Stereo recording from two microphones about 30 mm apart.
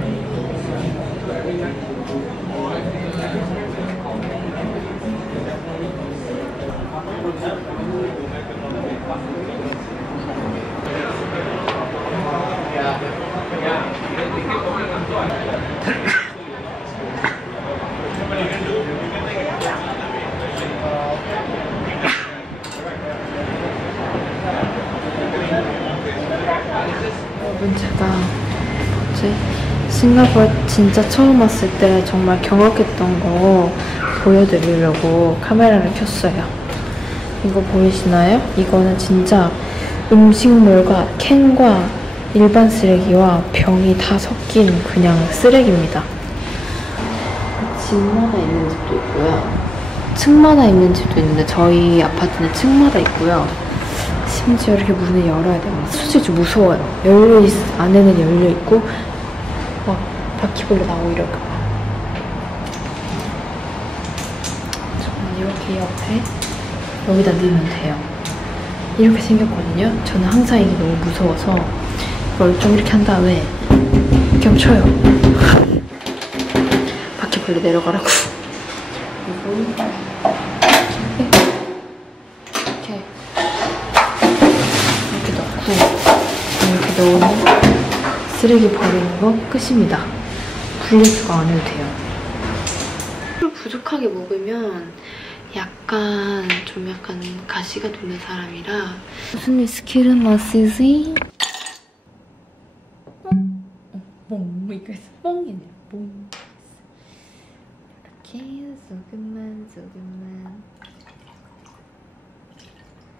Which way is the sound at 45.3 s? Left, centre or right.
Centre.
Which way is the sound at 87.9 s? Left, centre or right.
Centre.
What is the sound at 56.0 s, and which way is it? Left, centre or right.
A woman's voice, centre.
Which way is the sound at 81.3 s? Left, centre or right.
Centre.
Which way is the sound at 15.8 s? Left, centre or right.
Centre.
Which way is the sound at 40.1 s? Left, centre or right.
Left.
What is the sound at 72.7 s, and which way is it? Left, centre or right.
Music, centre.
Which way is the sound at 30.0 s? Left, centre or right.
Centre.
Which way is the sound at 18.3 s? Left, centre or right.
Centre.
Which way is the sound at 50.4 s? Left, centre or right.
Centre.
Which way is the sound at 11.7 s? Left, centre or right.
Centre.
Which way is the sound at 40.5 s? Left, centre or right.
Left.